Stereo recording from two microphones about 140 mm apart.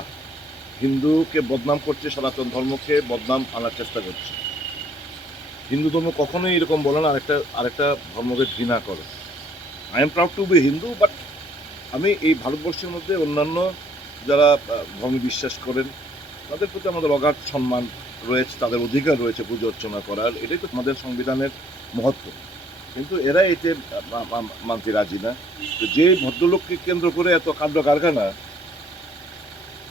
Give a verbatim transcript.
হিন্দুকে বদনাম করছে, সনাতন ধর্মকে বদনাম আনার চেষ্টা করছে। হিন্দু ধর্ম কখনোই এরকম বলে না আরেকটা আরেকটা ধর্মকে ঘৃণা করে। I am proud to B Hindu, but আমি এই ভারতবর্ষের মধ্যে অন্যান্য যারা ধর্মে বিশ্বাস করেন তাদের প্রতি আমাদের অগাধ সম্মান রয়েছে, তাদের অধিকার রয়েছে পুজো অর্চনা করার, এটাই তো আমাদের সংবিধানের মহত্ব। কিন্তু এরা এতে মানতে রাজি না। যে ভদ্রলোককে কেন্দ্র করে এত কাণ্ড কারখানা,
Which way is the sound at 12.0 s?
40° left (ahead or behind).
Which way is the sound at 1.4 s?
30° left (ahead or behind).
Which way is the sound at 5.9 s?
40° left (ahead or behind).